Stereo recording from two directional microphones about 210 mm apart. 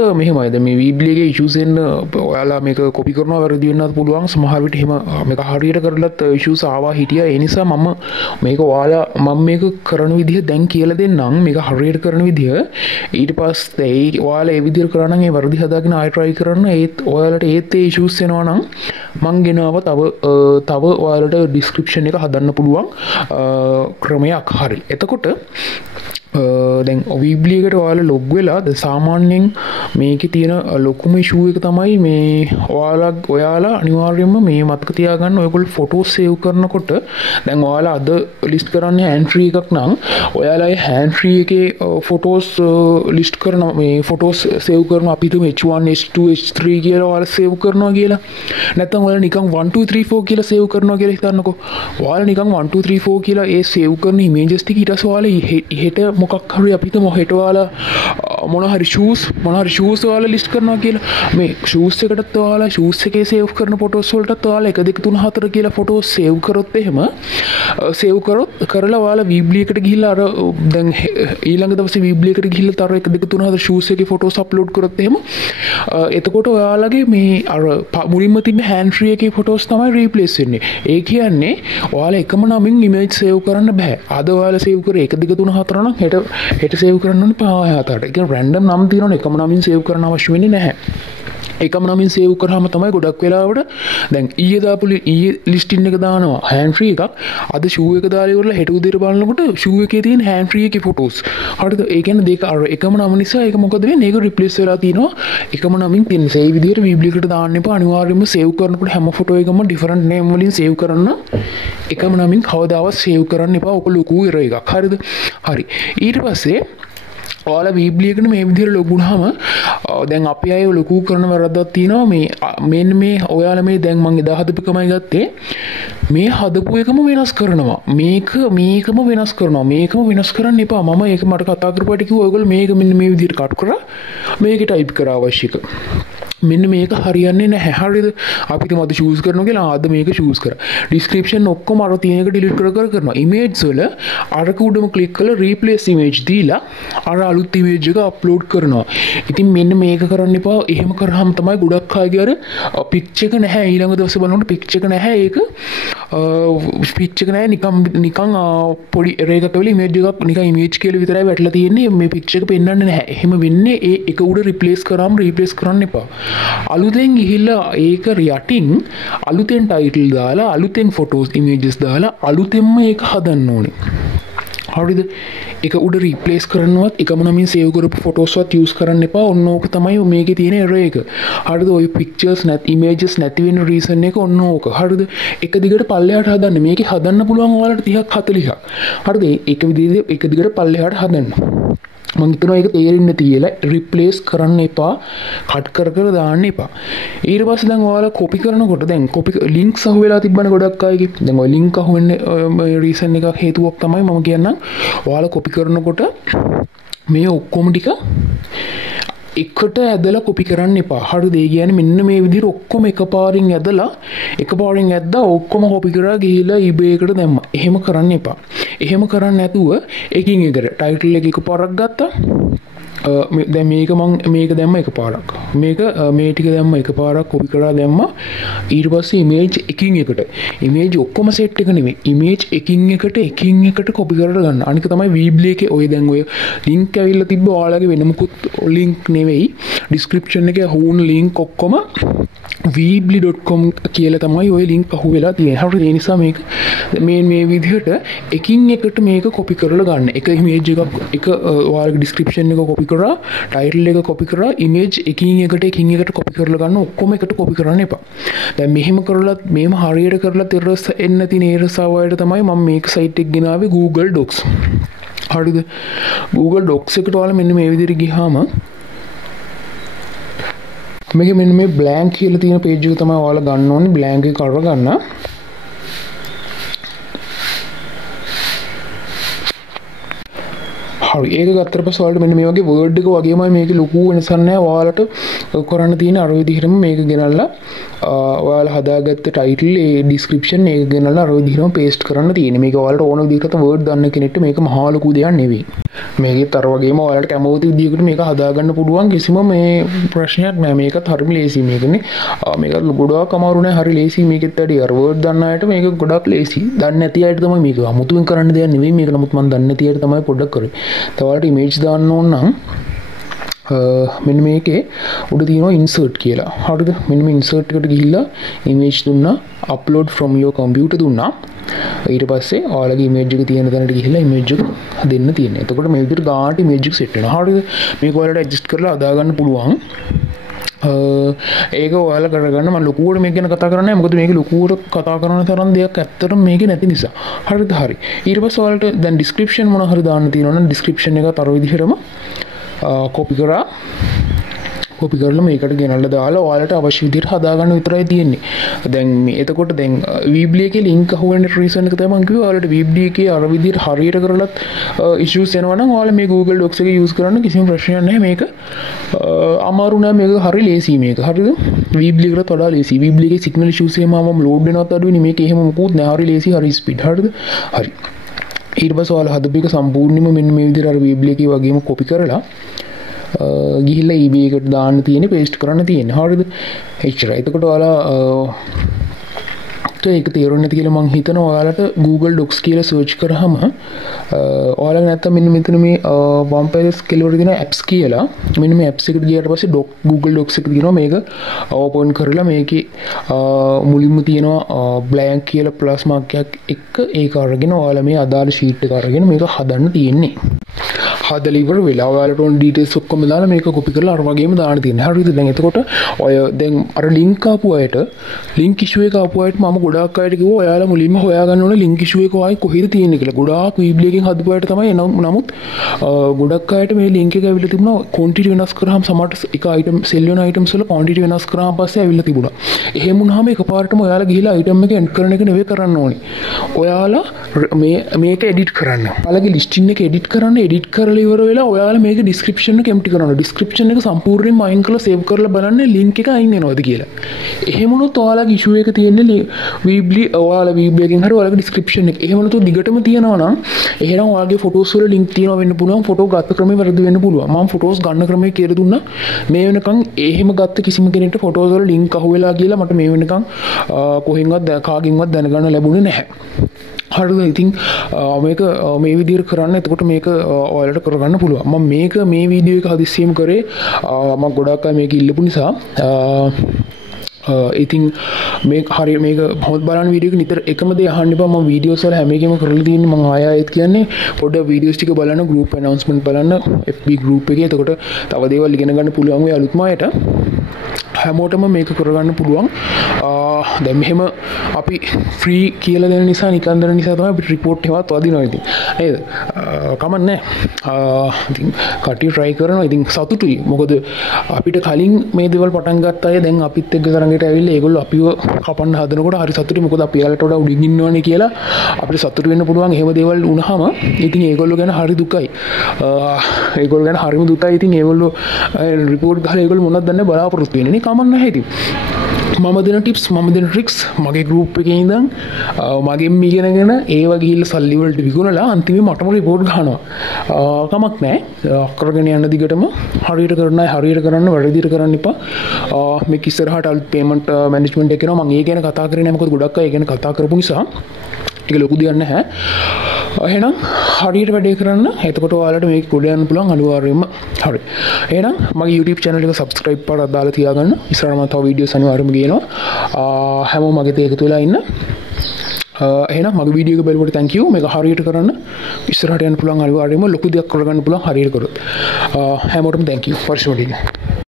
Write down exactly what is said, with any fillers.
මෙහෙමයිද මේ weebly එකේ issues එන්න ඔයාලා මේක copy කරනවා වැරදි වෙන්නත් පුළුවන් සමහර විට එහෙම මේක හරියට කරලත් issues ආවා හිටියා ඒ නිසා මම මේක ඔයාලා මම මේක කරන විදිහ දැන් කියලා දෙන්නම් මේක හරියට කරන විදිහ ඊට පස්සේ ඒ ඔයාලා ඒ විදිහට කරා නම් ඒ වැරදි හදාගෙන ආයෙ try කරන්න ඒත් ඔයාලට ඒත් ඒ issues එනවා නම් මං ගෙනාව තව තව ඔයාලට description එක හදන්න පුළුවන් ක්‍රමයක් හරි එතකොට දැන් weebly එකට ඔයාලා log වෙලා ද සාමාන්‍යයෙන් මේකේ තියෙන ලොකුම issue එක තමයි මේ ඔයාලා ඔයාලා අනිවාර්යයෙන්ම මේ මතක තියාගන්න ඔයගොල්ලෝ photos save කරනකොට දැන් ඔයාලා අද list කරන්නේ hand tree එකක් නම් ඔයාලා ඒ hand tree එකේ photos list කරන මේ photos save කරන අපි තුමු H one H two H three කියලා ඔයාලා save කරනවා කියලා නැත්නම් ඔයාලා නිකන් one two three four කියලා save කරනවා කියලා හිතන්නකෝ ඔයාලා නිකන් one two three four කියලා ඒ save කරන images ටික ඊට පස්සේ ඔයාලා හෙට මොකක් හරි අපිට මොහෙට ඔයාලා මොන හරි shoes මොන හරි shoes ඔයාලා list කරනවා කියලා මේ shoes එකටත් ඔයාලා shoes එකේ save කරන photos වලටත් ඔයාලා one two three four කියලා photos save කරොත් එහෙම save කරොත් කරලා ඔයාලා weebly එකට ගිහිල්ලා අර දැන් ඊළඟ දවසේ weebly එකට ගිහිල්ලා තර one two three four shoes එකේ photos upload කරොත් එහෙම එතකොට ඔයාලගේ මේ අර මුලින්ම තිබ්බ hand tree එකේ photos තමයි replace වෙන්නේ ඒ කියන්නේ ඔයාලා එකම නමින් image save කරන්න බෑ අද ඔයාලා save කරේ one two three four නම් හෙට හෙට save කරන්න ඕනේ පහ හතරට. ඒ කියන්නේ random නම් තියෙනවනේ එකම නමින් save කරන්න අවශ්‍ය වෙන්නේ නැහැ. එකම නමින් save කරාම තමයි ගොඩක් වෙලාවට දැන් ඊයේ දාපු ඊයේ listing එක දානවා hand tree එකක් අද shoe එක දාලා ඉවරලා හෙට උදේට බලනකොට shoe එකේ තියෙන hand tree එකේ photos හරිද ඒ කියන්නේ දෙක අර එකම නම නිසා ඒක මොකද වෙන්නේ ඒක replace වෙලා තිනවා එකම නමින් තියෙන ඒ විදිහට weebly එකට දාන්න එපා අනිවාර්යයෙන්ම save කරනකොට හැම photo එකම different name වලින් save කරන්න එකම නමින් කවදාවත් save කරන්න එපා ඔක ලොකු error එකක් හරිද හරි ඊට පස්සේ ඔයාලා weebly එකට මේ විදිහට log වුණාම දැන් අපි අය ලොකු කරන වැරද්දක් තියෙනවා මේ මෙන්න මේ ඔයාලා මේ දැන් මම එදා හදපු එකමයි ගත්තේ මේ හදපු එකම වෙනස් කරනවා මේක මේකම වෙනස් කරනවා මේකම වෙනස් කරන්න එපා මම ඒක මට කතා කරපුවාට කිව්වා ඔයගොල්ලෝ මේක මෙන්න මේ විදිහට කට් කරා මේක ටයිප් කරා අවශ්‍යක මෙන්න මේක හරියන්නේ නැහැ හරියද අපිට මත choose කරනවා කියලා ආද මේක choose කරා description ඔක්කොම අර තියෙන එක delete කර කර කරනවා image වල අරක උඩම click කරලා replace image දීලා අර අලුත් image එක upload කරනවා ඉතින් මෙන්න මේක කරන්න එපා එහෙම කරාම තමයි ගොඩක් අයගේ අර picture එක නැහැ ඊළඟ දවසේ බලනකොට picture එක නැහැ ඒක picture එක නැහැ නිකන් නිකන් පොඩි error එකක් වෙලා image එකක් නිකන් image කියලා විතරයි වැටලා තියෙන්නේ මේ picture එක පෙන්වන්නේ නැහැ එහෙම වෙන්නේ ඒ එක උඩ replace කරාම replace කරන්න එපා අලුතෙන් ගිහිල්ලා ඒක යටින් අලුතෙන් ටයිටල් දාලා අලුතෙන් ෆොටෝස් ඉමේජස් දාලා අලුතෙන්ම ඒක හදන්න ඕනේ හරිද ඒක උඩ රීප්ලේස් කරනවත් එකම නමින් සේව් කරපු ෆොටෝස් වත් යූස් කරන්න එපා ඔන්න ඕක තමයි මේකේ තියෙන error එක හරිද ඔය පික්චර්ස් නැත් ඉමේජස් නැති වෙන රීසන් එක ඔන්න ඕක හරිද එක දිගට පල්ලෙහාට හදන්න මේකේ හදන්න පුළුවන් ඔයාලට thirty forty හරිද ඒක විදිහට එක දිගට පල්ලෙහාට හදන්න මම හිතනවා ඒක තේරෙන්නේ නැති කියලා රිප්ලේස් කරන්න එපා කට් කර කර දාන්න එපා ඊට පස්සේ දැන් ඔයාලා කොපි කරනකොට දැන් කොපි ලින්ක්ස් අහු වෙලා තිබ්බනේ ගොඩක් අයගේ දැන් ඔය ලින්ක් අහු වෙන්නේ රීසන් එකක් හේතුවක් තමයි මම කියන්නම් ඔයාලා කොපි කරනකොට මේ ඔක්කොම ටික එකට ඇදලා කොපි කරන්න එපා. හරිද? ඒ කියන්නේ මෙන්න මේ විදිහට ඔක්කොම එකපාරින් ඇදලා එකපාරින් ඇද්දා ඔක්කොම කොපි කරලා ගිහිලා eBay එකට දැම්මා. එහෙම කරන්න එපා. එහෙම කරන්නේ නැතුව එකින් එකට ටයිටල් එක එකපාරක් ගත්තා. දැන් මේක මම මේක දැම්ම එකපාරක්. මේක මේ ටික දැම්ම එකපාරක් කොපි කරලා දැම්මා. ඊට පස්සේ image එකින් එකට. image ඔක්කොම set එක නෙමෙයි. image එකින් එකට එකින් එකට කොපි කරලා ගන්න. අනික තමයි weebly එකේ ඔය දැන් ඔය link ඇවිල්ලා තිබ්බ ඔයාලගේ වෙන මොකුත් link නෙවෙයි. description එකේ හුන් link ඔක්කොම weebly dot com කියලා තමයි ඔය link අහු වෙලා තියෙන්නේ. හරිද? ඒ නිසා මේක මේ මේ විදිහට එකින් එකට මේක කොපි කරලා ගන්න. එක image එකක් එක ඔයාලගේ description එක කොපි කරා ටයිටල් එක කොපි කරා image එකින් එකට එකින් එකට කොපි කරලා ගන්න ඔක්කොම එකට කොපි කරන්න එපා. දැන් මෙහෙම කරලා මේම හරියට කරලා errors එන්න තියෙන errors ආවයට තමයි මම මේක site එක ගෙනාවේ Google Docs. හරිද? Google Docs එකට ඔයාලා මෙන්න මේ විදිහට ගියාම මේක මෙන්න මේ blank කියලා තියෙන page එක තමයි ඔයාලා ගන්න ඕනේ blank එක කරව ගන්න. හරි ඒක ගත්තට පස්සේ ඔයාලට මෙන්න මේ වගේ වර්ඩ් එක වගේමයි මේකේ ලොකු වෙනසක් නැහැ. ඔයාලට කරන්න තියෙන අර විදිහටම මේක ගෙනල්ලා ඔයාලා හදාගත්ත ටයිටල් ඒ ඩිස්ක්‍රිප්ෂන් ඒක ගෙනල්ලා අර විදිහටම පේස්ට් කරන්න තියෙන්නේ. මේක ඔයාලට ඕන විදිහකට වර්ඩ් දන්න කෙනෙක්ට මේක මහා ලොකු දෙයක් නෙවෙයි. මේකෙත් අර වගේම ඔයාලට කැමති විදිහකට මේක හදාගන්න පුළුවන් කිසිම මේ ප්‍රශ්නයක් නැහැ. මේකත් හරිම ලේසි මේකනේ. මේක ගොඩාක් අමාරු නෑ. හරි ලේසි මේකෙත් වැඩි. අර වර්ඩ් දන්න අයට මේක ගොඩාක් ලේසි. දන්නේ නැති අයට තමයි මේක අමුතුවෙන් කරන්න දෙයක් නෙවෙයි මේක. නමුත් මම දන්නේ නැති අයට තමයි පොඩ්ඩක් කරේ. තවලට ඉමේජ් දාන්න ඕන නම් මෙන්න මේකේ උඩ තියෙනවා insert කියලා. හරිද? මෙන්න මේ insert එකට ගිහිල්ලා image දුන්නා, upload from your computer දුන්නා. ඊට පස්සේ ඔයාලගේ image එක තියෙන තැනට ගිහිල්ලා image එක දෙන්න තියෙනවා. එතකොට මේ විදිහට ගානට image එක set වෙනවා. හරිද? මේක ඔයාලට adjust කරලා හදා ගන්න පුළුවන්. ඒක ඔයාලා කරගන්න මම ලොකුවට මේක ගැන කතා කරන්නේ නැහැ. මොකද මේක ලොකුවට කතා කරන තරම් දෙයක් ඇත්තටම මේකේ නැති නිසා. හරිද? හරි. ඊට පස්සේ ඔයාලට දැන් description මොන හරි දාන්න තියෙනවා නම් description එකත් අර විදිහටම copy කරා copy කරලා මේකට ගෙනල්ලා දාලා ඔයාලට අවශ්‍ය විදිහට හදා ගන්න විතරයි තියෙන්නේ. දැන් මේ එතකොට දැන් weebly එකේ link අහුවෙන reason එක තමයි මම කිව්වේ ඔයාලට weebly එකේ අර විදිහට හරියට කරලත් issues එනවා නම් ඔයාලා මේ Google Docs එක use කරන්න කිසිම ප්‍රශ්නයක් නැහැ. මේක අමාරු නෑ. මේක හරි ලේසි මේක. හරිද? weebly එකට වඩා ලේසි. weebly එකේ signal issues එහෙම ආවම load වෙනවත් අඩු වෙන්නේ. මේක එහෙම මොකුත් නෑ. හරි ලේසි හරි speed. හරිද? හරි. ඊට පස්සේ ඔයාලා හදපු එක සම්පූර්ණයෙන්ම මෙන්න මේ විදිහට අර weebly එකේ වගේම copy කරලා ගිහිල්ලා eBay එකට දාන්න තියෙන්නේ paste කරන්න තියෙන්නේ. හරිද? එච්චරයි. එතකොට ඔයාලා ඒක තේරුම් නැති කියලා මම හිතනවා ඔයාලට Google Docs කියලා search කරාම ඔයාලට නැත්තම් මෙන්න මෙතන මේ වම් පැත්තේ කෙළවර තියෙන apps කියලා මෙන්න මේ apps එකට ගියාට පස්සේ doc Google Docs එක තියෙනවා. මේක open කරලා මේකේ මුලින්ම තියෙනවා blank කියලා plus mark එකක් එක්ක ඒක අරගෙන ඔයාලා මේ අදාළ sheet එක අරගෙන මේක හදන්න තියෙන්නේ. හදලා ඉවර වෙලා ඔයාලට ඕන details ඔක්කොම දාලා මේක copy කරලා අර වගේම දාන්න තියෙනවා. හරිද? දැන් එතකොට ඔය දැන් අර link ආපු අයට link issue එක ආපු අයට මම ගොඩාක් අයට කිව්වා ඔයාලා මුලින්ම හොයාගන්න ඕනේ link issue එක ආයි කොහෙද තියෙන්නේ කියලා. ගොඩාක් weebly එකෙන් හදපු අයට තමයි නමුත් ගොඩක් අයට මේ link එක ඇවිල්ලා තිබුණා quantity වෙනස් කරාම සමහරට එක item sell වෙන items වල quantity වෙනස් කරාම පස්සේ ඇවිල්ලා තිබුණා. එහෙම වුණාම එකපාරටම ඔයාලා ගිහිලා item එක end කරන එක නෙවෙයි කරන්න ඕනේ. ඔයාලා මේ මේක edit කරන්න. ඔයාලගේ listing එක edit කරන්න edit කරලා ඉවර වෙලා ඔයාලා මේක description එක empty කරනවා. description එක සම්පූර්ණයෙන්ම අයින් කරලා save කරලා බලන්න link එක අයින් වෙනවද කියලා. එහෙම වුණොත් ඔයාලගේ issue එක තියෙන්නේ weebly ඔයාලා weebly එකෙන් හරි ඔයාලගේ description එක. එහෙම නැතුව දිගටම තියනවා නම් එහෙනම් ඔයාලගේ photos වල link තියනවා වෙන්න පුළුවන්. photo ගත්ත ක්‍රමේ වැරදි වෙන්න පුළුවන්. මම photos ගන්න ක්‍රමය කියලා දුන්නා. මේ වෙනකන් එහෙම ගත්ත කිසිම කෙනෙක්ට photos වල link අහුවෙලා කියලා මට මේ වෙනකන් කොහෙන්වත් කාගෙන්වත් දැනගන්න ලැබුණේ නැහැ. හරිද? ඉතින් මේක මේ විදිහට කරන්න. එතකොට මේක ඔයාලට කරගන්න පුළුවන්. මම මේක මේ වීඩියෝ එක හදිස්සියෙම කරේ. මම ගොඩක් අය මේක ඉල්ලපු නිසා ඉතින් මේ හරිය මේක හොත් බලන්න වීඩියෝ එක නිතර එකම දේ අහන්න එපා. මම වීඩියෝස් වල හැම එකම කරලා තියෙන්නේ. මම ආය ආයෙත් කියන්නේ පොඩ්ඩක් වීඩියෝස් ටික බලන්න, group announcement බලන්න F B group එකේ. එතකොට තව දේවල් ඉගෙන ගන්න පුළුවන් වෙයි අලුත්ම අයට. හැමෝටම මේක කරගන්න පුළුවන්. දැන් මෙහෙම අපි ෆ්‍රී කියලා දෙන නිසා නිකන් දෙන නිසා තමයි අපිට report එකවත් වදිනවා ඉතින්. නේද? කමක් නැහැ. ඉතින් කටි try කරනවා. ඉතින් සතුටුයි. මොකද අපිට කලින් මේ දේවල් පටන් ගත්ත අය දැන් අපිත් එක්ක තරඟට ඇවිල්ලා ඒගොල්ලෝ අපිව කපන්න හදනකොට හරි සතුටුයි. මොකද අපි යාලට වඩා උඩින් ඉන්නවනේ කියලා අපිට සතුටු වෙන්න පුළුවන්. එහෙම දේවල් වුණාම ඉතින් ඒගොල්ලෝ ගැන හරි දුකයි. ඒගොල්ලෝ ගැන හරිම දුකයි. ඉතින් ඒගොල්ලෝ report ගහලා ඒගොල්ලෝ මොනවද දන්නේ බලාපොරොත්තු වෙන්නේ නේ. කමක් නැහැ ඉතින්. මම දෙන ටිප්ස් මම දෙන ට්‍රික්ස් මගේ ගෲප් එකේ ඉඳන් මගෙන් ඉගෙනගෙන ඒවා ගිහිල්ලා සල්ලි වලට විකුණලා අන්තිමේ මටම report ගහනවා. කමක් නැහැ. කරගෙන යන දිගටම හරියට කරන අය හරියට කරන්න වැඩිදිට කරන්න එපා. මේක ඉස්සරහට අලුත් payment management එක එනවා. මම ඒ ගැන කතා කරේ නැහැ. මොකද ගොඩක් අය ඒ ගැන කතා කරපු නිසා ඒක ලොකු දෙයක් නැහැ. එහෙනම් හරියට වැඩේ කරන්න. එතකොට ඔයාලට මේක ගොඩ යන්න පුළුවන් අනිවාර්යයෙන්ම. හරි. එහෙනම් මගේ YouTube channel එක subscribe කරලා දාලා තියාගන්න. ඉස්සරහම තව videos අනිවාර්යයෙන්ම ගේනවා. හැමෝම මගේ තේ එකතු වෙලා ඉන්න. එහෙනම් මගේ වීඩියෝ එක බලනකොට thank you. මේක හරියට කරන්න. ඉස්සරහට යන්න පුළුවන් අනිවාර්යයෙන්ම ලොකු දෙයක් කරගන්න පුළුවන් හරියට කරොත්. හැමෝටම thank you. පරිස්සමට ඉන්න.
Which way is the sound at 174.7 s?
35° left (ahead or behind).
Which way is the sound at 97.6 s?
45° left (ahead or behind).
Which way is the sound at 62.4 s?
45° left (ahead or behind).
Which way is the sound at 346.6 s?
25° left (ahead or behind).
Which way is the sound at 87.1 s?
40° left (ahead or behind).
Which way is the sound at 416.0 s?
30° left (ahead or behind).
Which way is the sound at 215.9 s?
45° left (ahead or behind).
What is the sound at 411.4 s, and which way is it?
Speech, 25° left (ahead or behind).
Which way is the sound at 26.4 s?
40° left (ahead or behind).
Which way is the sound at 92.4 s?
30° left (ahead or behind).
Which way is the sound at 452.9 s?
35° left (ahead or behind).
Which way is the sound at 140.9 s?
30° left (ahead or behind).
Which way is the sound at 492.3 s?
35° left (ahead or behind).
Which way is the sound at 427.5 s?
15° left (ahead or behind).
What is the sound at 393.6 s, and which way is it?
Speech, 10° left (ahead or behind).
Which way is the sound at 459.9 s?
40° left (ahead or behind).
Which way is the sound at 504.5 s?
40° left (ahead or behind).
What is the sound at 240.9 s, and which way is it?
Speech, 30° left (ahead or behind).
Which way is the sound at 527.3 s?
25° left (ahead or behind).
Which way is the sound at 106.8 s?
35° left (ahead or behind).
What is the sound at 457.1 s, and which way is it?
Speech, 30° left (ahead or behind).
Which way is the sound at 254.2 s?
35° left (ahead or behind).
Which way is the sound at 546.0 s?
30° left (ahead or behind).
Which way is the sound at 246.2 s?
35° left (ahead or behind).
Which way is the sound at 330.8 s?
30° left (ahead or behind).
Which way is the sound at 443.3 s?
15° left (ahead or behind).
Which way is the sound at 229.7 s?
40° left (ahead or behind).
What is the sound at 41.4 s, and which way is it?
Speech, 35° left (ahead or behind).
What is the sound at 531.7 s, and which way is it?
Speech, 30° left (ahead or behind).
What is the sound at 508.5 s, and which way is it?
A man's voice, 35° left (ahead or behind).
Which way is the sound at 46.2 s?
30° left (ahead or behind).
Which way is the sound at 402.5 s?
20° left (ahead or behind).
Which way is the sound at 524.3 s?
10° left (ahead or behind).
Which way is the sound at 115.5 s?
40° left (ahead or behind).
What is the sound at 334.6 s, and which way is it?
Speech, 30° left (ahead or behind).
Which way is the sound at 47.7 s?
25° left (ahead or behind).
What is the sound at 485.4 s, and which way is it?
Speech, 35° left (ahead or behind).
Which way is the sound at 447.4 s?
30° left (ahead or behind).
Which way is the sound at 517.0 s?
30° left (ahead or behind).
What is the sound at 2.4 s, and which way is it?
Speech, 45° left (ahead or behind).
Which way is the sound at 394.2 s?
30° left (ahead or behind).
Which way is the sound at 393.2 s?
25° left (ahead or behind).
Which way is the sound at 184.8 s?
30° left (ahead or behind).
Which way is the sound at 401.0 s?
25° left (ahead or behind).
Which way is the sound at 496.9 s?
25° left (ahead or behind).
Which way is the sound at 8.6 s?
15° left (ahead or behind).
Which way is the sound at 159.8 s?
50° left (ahead or behind).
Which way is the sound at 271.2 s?
15° left (ahead or behind).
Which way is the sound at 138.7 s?
45° left (ahead or behind).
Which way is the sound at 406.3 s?
30° left (ahead or behind).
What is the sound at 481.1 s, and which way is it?
A man's voice, 40° left (ahead or behind).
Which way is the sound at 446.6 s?
25° left (ahead or behind).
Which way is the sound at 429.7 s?
30° left (ahead or behind).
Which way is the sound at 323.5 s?
25° left (ahead or behind).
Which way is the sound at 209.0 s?
30° left (ahead or behind).